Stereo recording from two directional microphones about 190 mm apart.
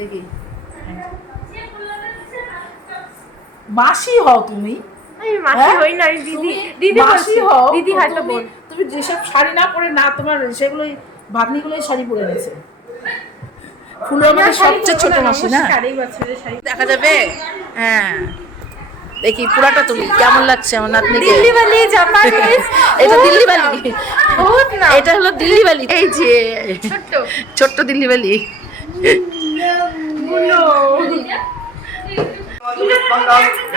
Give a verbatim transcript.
মাসি হও তুমি? আমি মাসি হই না, দিদি দিদি মাসি হও। দিদি হয়তো বোন। তুমি যেসব শাড়ি না পরে না, তোমার সেগুলোই ভাগ্নিগুলোই শাড়ি পরে নিয়েছে। ফুলো আমাদের সবচেয়ে ছোট মাসি না? দেখা যাবে। হ্যাঁ দেখি পুরাটা তুলি, কেমন লাগছে আমার নাতনিকে? দিল্লি বালি, জাপানি। এটা দিল্লি বালি, এটা হলো দিল্লি বালি। এই যে ছোট্ট ছোট্ট দিল্লি বালি।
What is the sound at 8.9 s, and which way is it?
A woman's voice, 30° left (ahead or behind).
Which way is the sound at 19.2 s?
Centre (ahead or behind).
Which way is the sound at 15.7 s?
35° right (ahead or behind).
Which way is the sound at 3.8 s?
20° left (ahead or behind).